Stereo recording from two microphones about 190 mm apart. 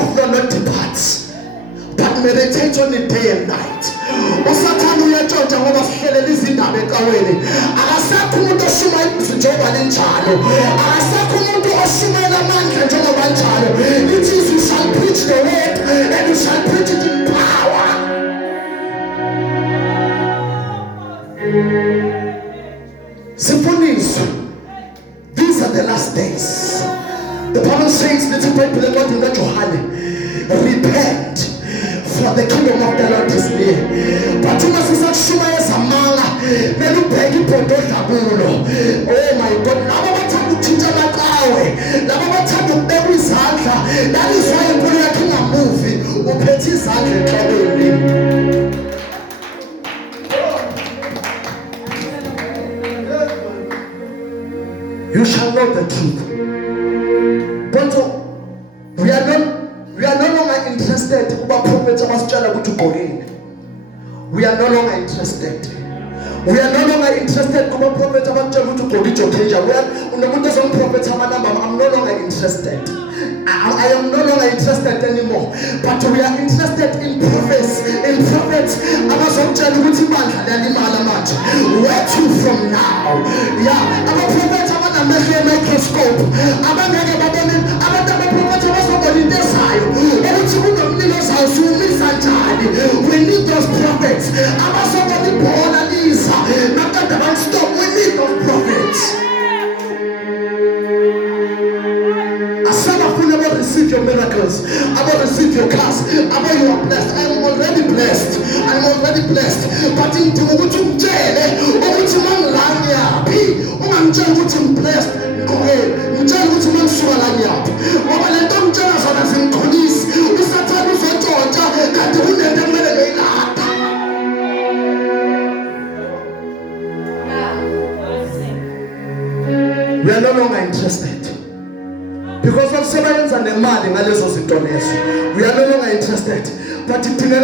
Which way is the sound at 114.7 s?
50° left (ahead or behind).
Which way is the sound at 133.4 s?
70° left (ahead or behind).